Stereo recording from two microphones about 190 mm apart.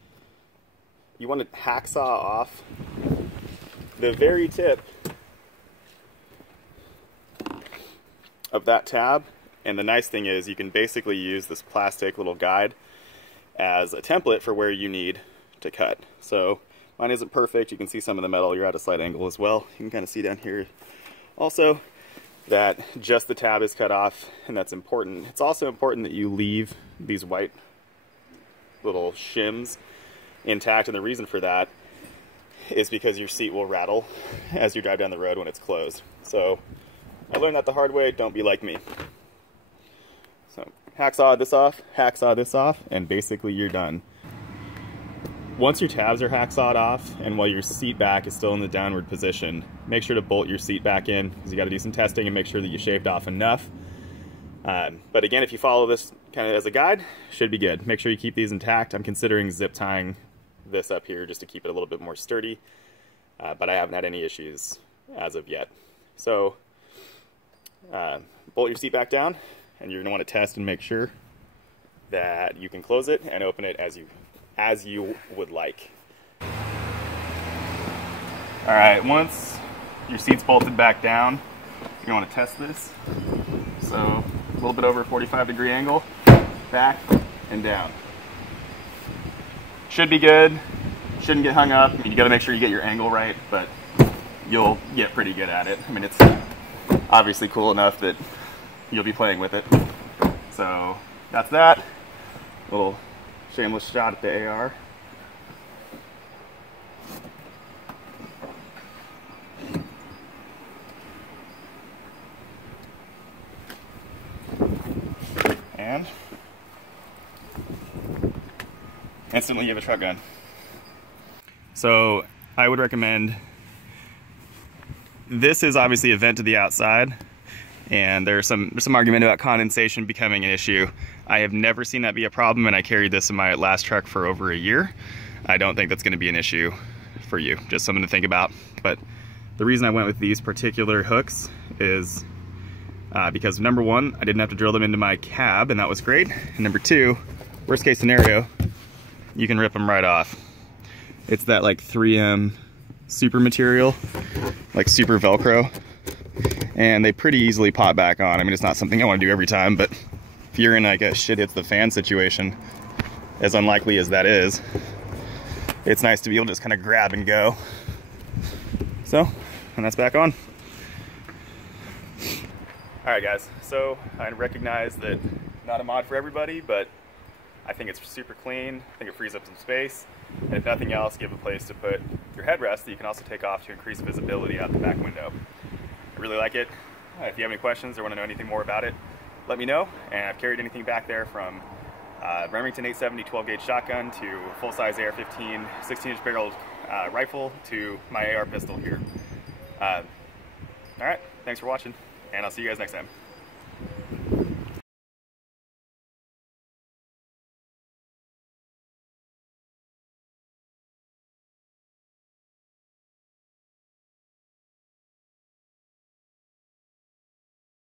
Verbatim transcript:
you want to hacksaw off the very tip of that tab. And the nice thing is you can basically use this plastic little guide as a template for where you need to cut. So mine isn't perfect. You can see some of the metal. You're at a slight angle as well. You can kind of see down here also that just the tab is cut off, and that's important. It's also important that you leave these white little shims intact, and the reason for that is because your seat will rattle as you drive down the road when it's closed. So I learned that the hard way. Don't be like me. So hacksaw this off, hacksaw this off, and basically you're done. Once your tabs are hacksawed off, and while your seat back is still in the downward position, make sure to bolt your seat back in, because you got to do some testing and make sure that you shaved off enough. Um, but again, if you follow this kind of as a guide, should be good. Make sure you keep these intact. I'm considering zip tying this up here just to keep it a little bit more sturdy, uh, but I haven't had any issues as of yet. So uh, bolt your seat back down, and you're going to want to test and make sure that you can close it and open it as you as you would like. All right, once your seat's bolted back down, you're going to want to test this. So a little bit over a forty-five degree angle, back and down. Should be good. Shouldn't get hung up. I mean, you got to make sure you get your angle right, but you'll get pretty good at it. I mean, it's obviously cool enough that you'll be playing with it. So that's that. Little shameless shot at the A R. And instantly you have a truck gun. So I would recommend, this is obviously a vent to the outside, and there's some there's some argument about condensation becoming an issue. I have never seen that be a problem, and I carried this in my last truck for over a year. I don't think that's going to be an issue for you. Just something to think about. But the reason I went with these particular hooks is uh, because number one, I didn't have to drill them into my cab, and that was great. And number two, worst case scenario, you can rip them right off. It's that like three M super material, like super Velcro, and they pretty easily pop back on. I mean, it's not something I want to do every time, but if you're in like a shit hits the fan situation, as unlikely as that is, it's nice to be able to just kind of grab and go. So, and that's back on. All right, guys, so I recognize that not a mod for everybody, but I think it's super clean. I think it frees up some space. And if nothing else, give a place to put your headrest that you can also take off to increase visibility out the back window. I really like it. Uh, if you have any questions or want to know anything more about it, let me know. And I've carried anything back there from uh, Remington eight seventy twelve gauge shotgun to full-size A R fifteen sixteen inch barrel uh, rifle to my A R pistol here. Uh, all right, thanks for watching, and I'll see you guys next time.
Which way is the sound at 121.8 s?
15° right (ahead or behind).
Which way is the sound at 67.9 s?
25° left (ahead or behind).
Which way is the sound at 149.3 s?
Centre (ahead or behind).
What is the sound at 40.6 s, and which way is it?
Speech, 20° left (ahead or behind).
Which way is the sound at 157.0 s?
15° right (ahead or behind).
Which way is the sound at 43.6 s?
25° left (ahead or behind).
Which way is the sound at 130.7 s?
5° right (ahead or behind).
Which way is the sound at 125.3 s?
10° right (ahead or behind).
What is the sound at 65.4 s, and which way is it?
Speech, 30° left (ahead or behind).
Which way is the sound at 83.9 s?
20° left (ahead or behind).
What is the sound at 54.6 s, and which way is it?
Speech, 35° left (ahead or behind).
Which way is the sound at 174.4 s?
Centre (ahead or behind).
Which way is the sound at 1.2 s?
25° left (ahead or behind).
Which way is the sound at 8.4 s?
25° left (ahead or behind).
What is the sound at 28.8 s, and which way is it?
Speech, 30° left (ahead or behind).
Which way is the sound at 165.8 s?
20° right (ahead or behind).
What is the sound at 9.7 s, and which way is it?
Speech, 40° left (ahead or behind).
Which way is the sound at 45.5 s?
30° left (ahead or behind).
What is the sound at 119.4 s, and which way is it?
Speech, 40° right (ahead or behind).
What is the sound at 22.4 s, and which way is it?
Speech, 25° left (ahead or behind).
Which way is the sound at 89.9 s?
5° left (ahead or behind).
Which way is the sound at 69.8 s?
45° left (ahead or behind).